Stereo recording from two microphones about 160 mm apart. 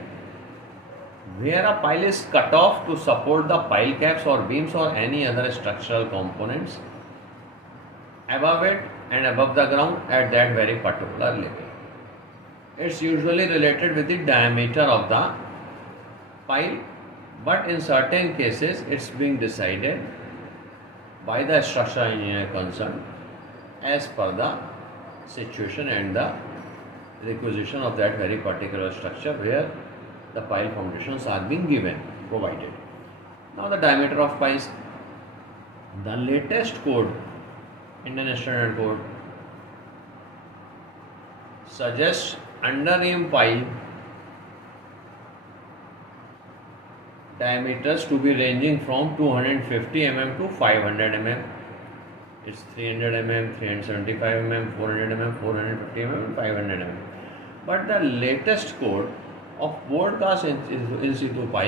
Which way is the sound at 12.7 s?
40° right (ahead or behind).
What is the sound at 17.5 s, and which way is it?
Speech, 50° right (ahead or behind).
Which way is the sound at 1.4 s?
45° right (ahead or behind).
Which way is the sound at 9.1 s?
45° right (ahead or behind).